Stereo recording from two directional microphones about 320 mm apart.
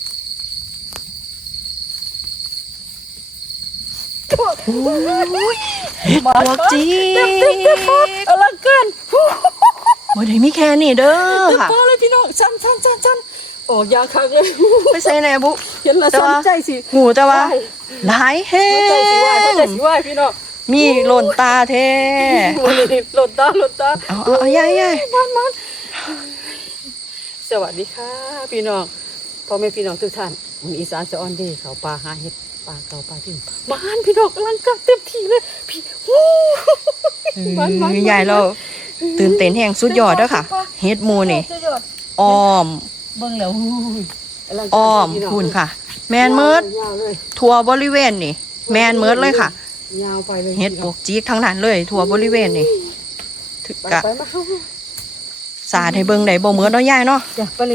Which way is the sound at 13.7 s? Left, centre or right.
Left.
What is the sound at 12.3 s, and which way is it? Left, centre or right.
Music, left.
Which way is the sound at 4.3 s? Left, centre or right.
Centre.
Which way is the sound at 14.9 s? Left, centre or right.
Centre.